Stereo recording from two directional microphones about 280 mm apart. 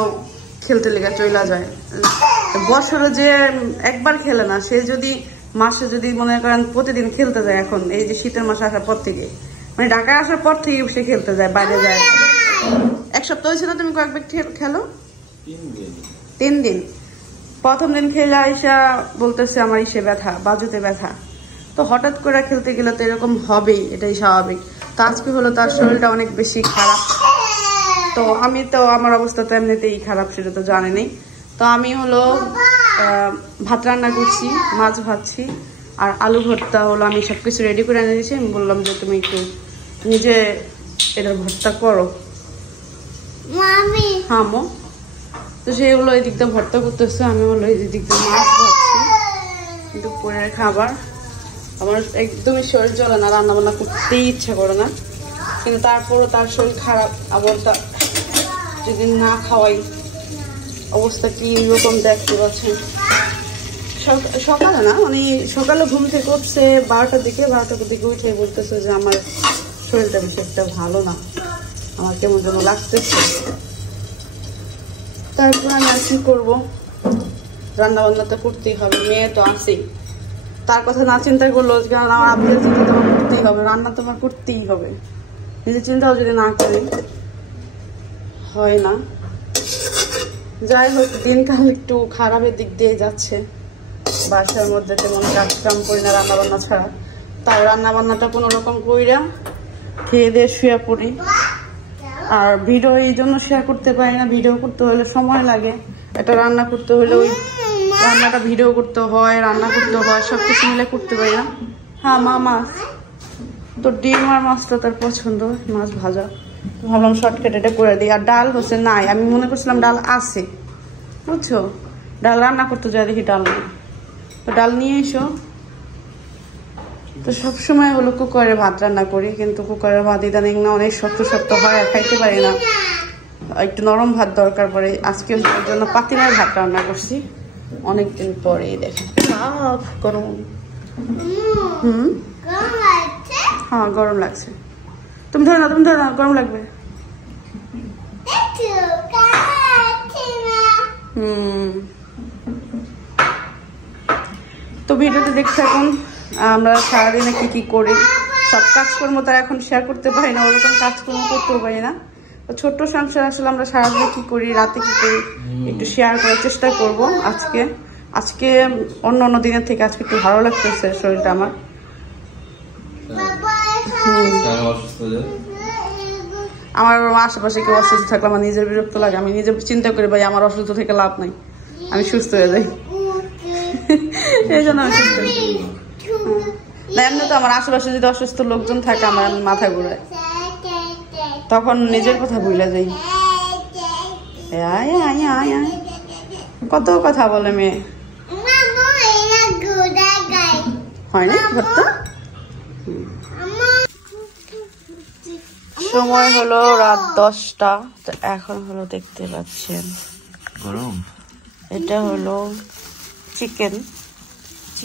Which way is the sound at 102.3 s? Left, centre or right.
Centre.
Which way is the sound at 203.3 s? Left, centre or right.
Left.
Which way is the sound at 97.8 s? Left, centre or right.
Centre.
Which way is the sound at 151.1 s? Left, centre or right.
Centre.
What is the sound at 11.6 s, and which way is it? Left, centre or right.
A child's voice, left.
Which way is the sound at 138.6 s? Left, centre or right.
Centre.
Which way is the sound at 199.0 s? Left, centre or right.
Left.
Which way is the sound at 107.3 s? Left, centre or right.
Left.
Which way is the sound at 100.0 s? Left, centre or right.
Centre.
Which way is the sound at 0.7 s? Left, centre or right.
Centre.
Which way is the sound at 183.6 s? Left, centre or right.
Centre.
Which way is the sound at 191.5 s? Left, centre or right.
Centre.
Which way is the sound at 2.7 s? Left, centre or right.
Centre.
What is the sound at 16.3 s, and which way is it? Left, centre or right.
A woman's voice, centre.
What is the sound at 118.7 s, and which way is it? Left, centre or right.
A woman's voice, centre.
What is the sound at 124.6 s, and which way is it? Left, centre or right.
Speech, centre.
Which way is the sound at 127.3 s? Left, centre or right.
Centre.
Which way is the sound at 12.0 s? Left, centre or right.
Left.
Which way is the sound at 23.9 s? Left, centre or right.
Centre.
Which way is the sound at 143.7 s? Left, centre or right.
Centre.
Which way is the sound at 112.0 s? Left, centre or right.
Centre.